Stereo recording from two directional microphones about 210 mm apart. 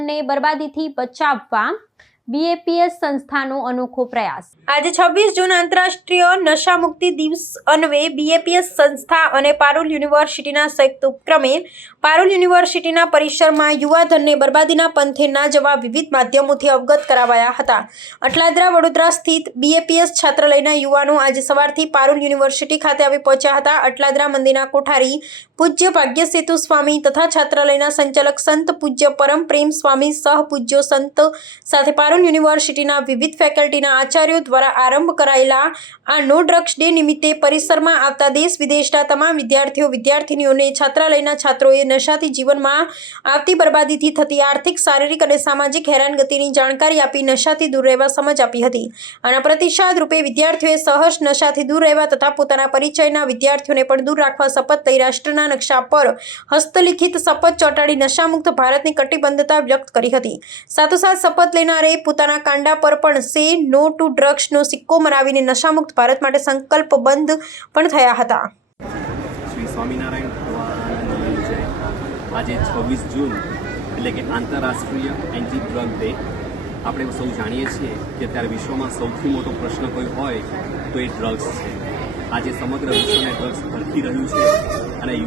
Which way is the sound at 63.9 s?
20° right (ahead or behind).